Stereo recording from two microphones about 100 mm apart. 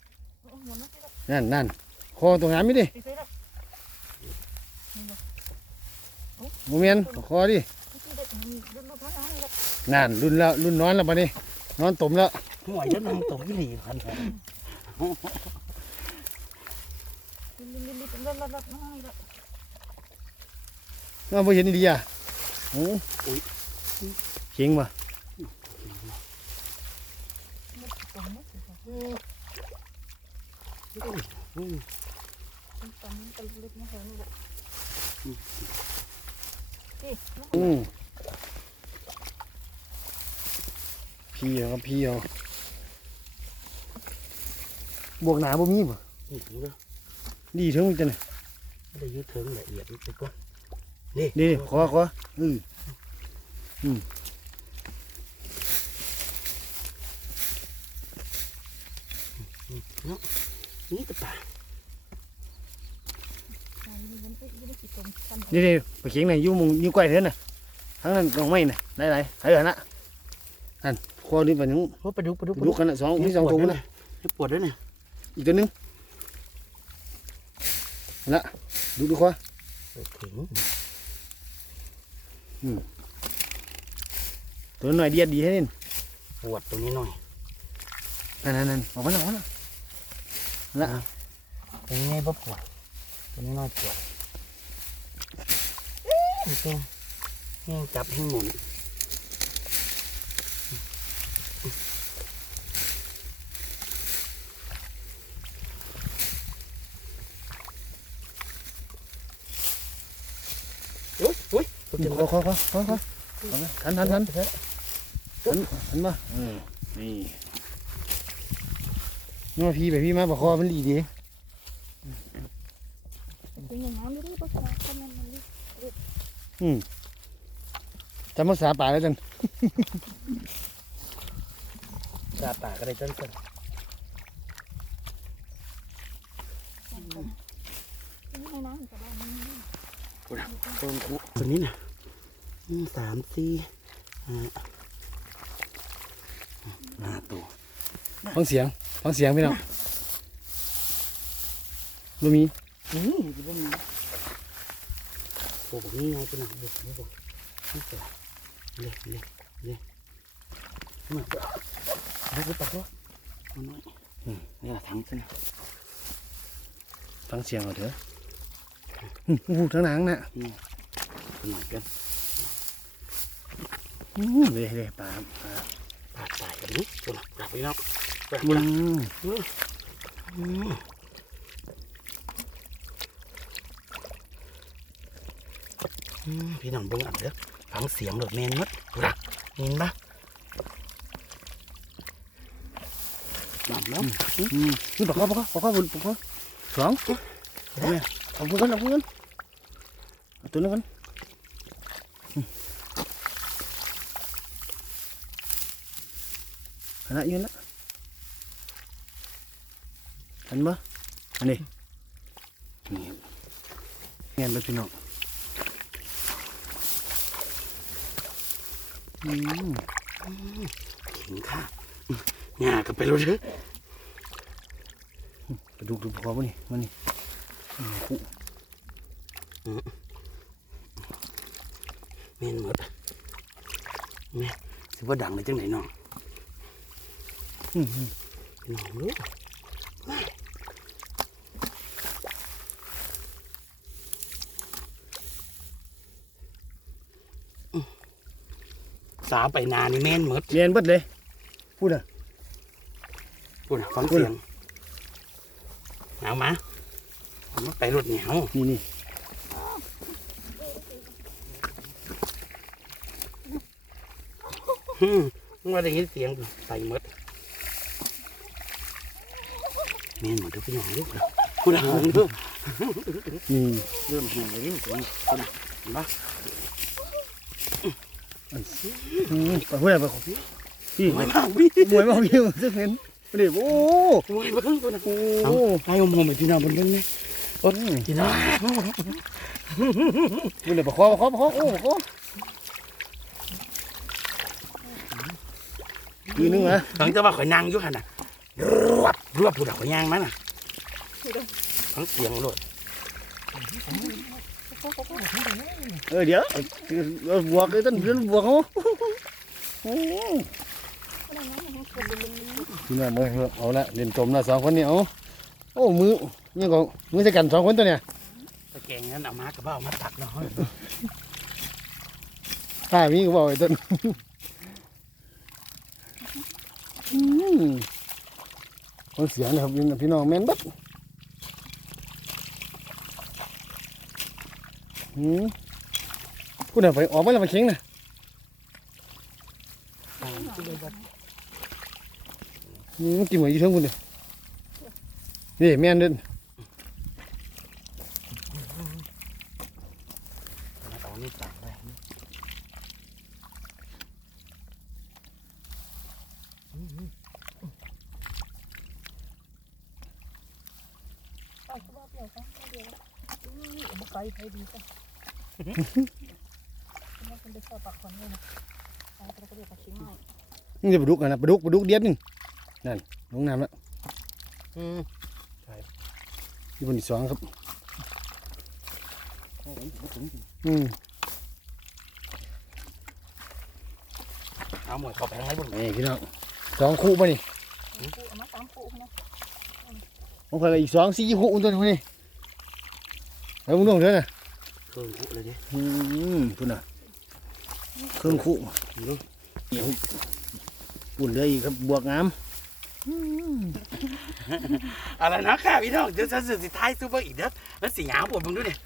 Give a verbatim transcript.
นั่นนั่นคอตัวงามมิดิโมเมนต์คอดินั่นรุ่นแล้วรุ่นนอนแล้วปะนี่นอนตุ่มแล้วห่วยจะนอนตุ่มยี่หลีพันน้องไม่เห็นดีอ่ะโอ้ยเข่งมาอืมพี่เหรอพี่เหรอบวกหนาบ่มีบ่ดีเท่ามึงจังเลยได้ยืดเถิงละเอียดไปก่อนนี่นี่ขอขออืมอืมนี่กระต่ายนี่นี่ไปเขียงไหนยุ่งมึงยุ่งไกวเท่าน่ะทั้งนั้นตรงไม้น่ะไหนไหนไหนเหรอนะนั่นคอนี่ไปนู้นไปดูไปดูไปดูกันน่ะสองนี่สองตัวน่ะปวดด้วยเนี่ยอีกตัวนึงนะดูดูคออืมตัวหน่อยเดียดดีให้เล่นปวดตรงนี้หน่อยนั่นนั่นนั่นออกมาหน่อยนะละเป็นไงบ้าปวดตัวนี้น้อยปวดจริงๆยิ่งจับให้หมุนโอ้ยโอ้ยขอขอขอขอขอทันทันทันทันทันมานี่นี่มาพี่ไปพี่มาบอกคอมันดีดีอืมจำภาษาป่าแล้วจังภาษาป่าก็ได้จังจังตัวนี้นะสามสี่ห้าตัวฟังเสียงฟังเสียงพี่น้องบ่มีอืมบ่มีโอ้โหนี่ไงพี่น้องดูนี่ดูนี่ตัวเล็กเล็กเล็กมาดูดูปะก็มันน้อยอืมนี่แหละทั้งสินะฟังเสียงเอาเถอะอืมโอ้โหทั้งหนังน่ะอืมขนาดกันอืมเลยเลยปลาปลาปลาตายกันนี่ตัวละปลาพี่น้องปลาปลาอืมอืมพี่น้องเบิ่งอันเด้อฟังเสียงรถเมนมัดรักยินปะหลับแล้วนี่ปะข้อปะข้อปะข้อบุญปะข้อสองเนี่ยเอาพูดกันเอาพูดกันเอาตัวนั้นกันขนาดยืนละเห็นปะอันนี้ นี่แง่เลยพี่น้องอืมเห็นค่ะหญ้ากันไปแล้วเด้อไปดูดูพอป่ะนี่มานี่คู่แม่นหมดแม่สิว่าดังเลยจังไหนน้องน้องรู้สาไปนานนี่แม่นหมดแม่นหมดเลยพูดอ่ะพูดอ่ะฟังเสียงเอามาเอามาไปรถเหนียวนี่นี่ฮึมึงว่าได้ยินเสียงไปหมดแม่นหมดทุกพี่น้องลูกนะพูดอ่ะนี่เริ่มเห็นเลยนี่พูดอ่ะเห็นปะไปพูดอะไรไปของพี่พี่มวยมาพี่มวยมาพี่จะเห็นไปดิโอ้มวยมาขึ้นตัวนะโอ้ให้อมหอมไปที่น้ำบนนั้นไหมโอ้ที่น้ำพูดอะไรไปขอขอขอโอ้ขอทีนึงเหรอหลังจากว่าข่อยนั่งอยู่ขนาดรวบรวบพูดอะไรข่อยย่างมั้ยน่ะทั้งเสียงเลยเออเดี๋ยวเราบวกเลยต้นเรื่องบวกเขาโอ้ที่นั่นเลยเอาละเล่นจมละสองคนนี่เอาโอ้มือนี่ก็มือใส่กันสองคนตัวเนี่ยตะแกงนั้นเอามากับเบ้ามาตักเนาะถ้ามีก็บอกไอ้ต้นคนเสียงนะครับยิงกับพี่น้องแม่นบัดพูดหน่อยไปออกมาแล้วมาเข่งนะมันกินหมดยี่ทั้งคุณเลยนี่แม่นเดินเอานี่ตักไว้ไปไปดีจ้ะนี่เป็นเด็กชอบปักคนนี่นะไปกระโดดปักชิ้นหน่อยนี่จะปลาดุกนะปลาดุกปลาดุกเดียดนึงนั่นลงน้ำแล้วอืมใช่ที่บนที่สองครับอืมเอาหมดขอแพงให้บุญนี่พี่น้องสองคู่ป่ะนี่คู่เอามาสามคู่นะผมเคยอีกสองสี่คู่ตัวนี้แล้วมึงลงเถอะนะเครื่องคู่เลยดิอืมคุณน่ะเครื่องคู่เหนียวปุ่นเลยครับบวกงามอะไรนะค่ะพี่น้องเดี๋ยวฉันจะสิท้ายซูเปอร์อีกเด้อแล้วสีงามปวดมึงด้วยเนี่ย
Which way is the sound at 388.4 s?
65° left (ahead or behind).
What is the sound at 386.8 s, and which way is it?
Speech, 50° left (ahead or behind).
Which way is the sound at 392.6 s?
90° left.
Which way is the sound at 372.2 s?
45° left (ahead or behind).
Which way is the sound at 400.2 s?
75° right (ahead or behind).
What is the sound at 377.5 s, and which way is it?
Pour, 45° left (ahead or behind).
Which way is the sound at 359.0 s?
20° right (ahead or behind).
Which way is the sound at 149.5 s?
25° left (ahead or behind).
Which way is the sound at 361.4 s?
90° left.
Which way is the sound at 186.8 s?
35° left (ahead or behind).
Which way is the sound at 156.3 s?
5° left (ahead or behind).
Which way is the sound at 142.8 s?
35° left (ahead or behind).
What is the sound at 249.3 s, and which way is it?
Speech, 50° left (ahead or behind).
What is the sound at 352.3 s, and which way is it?
Pour, 90° left.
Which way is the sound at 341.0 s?
80° left.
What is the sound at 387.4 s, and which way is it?
Pour, 80° left.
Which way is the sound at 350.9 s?
10° left (ahead or behind).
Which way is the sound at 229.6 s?
35° left (ahead or behind).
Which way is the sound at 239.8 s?
30° left (ahead or behind).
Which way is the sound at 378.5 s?
45° left (ahead or behind).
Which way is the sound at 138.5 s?
60° right (ahead or behind).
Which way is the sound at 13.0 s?
15° left (ahead or behind).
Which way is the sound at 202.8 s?
35° left (ahead or behind).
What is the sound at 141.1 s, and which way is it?
Speech, 15° left (ahead or behind).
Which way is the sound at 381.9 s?
85° left.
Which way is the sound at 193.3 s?
20° left (ahead or behind).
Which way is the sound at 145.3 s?
20° left (ahead or behind).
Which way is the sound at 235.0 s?
35° left (ahead or behind).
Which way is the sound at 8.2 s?
50° right (ahead or behind).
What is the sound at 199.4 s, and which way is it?
Pour, 25° left (ahead or behind).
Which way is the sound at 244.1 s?
85° right.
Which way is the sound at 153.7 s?
10° left (ahead or behind).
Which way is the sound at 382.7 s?
Centre (ahead or behind).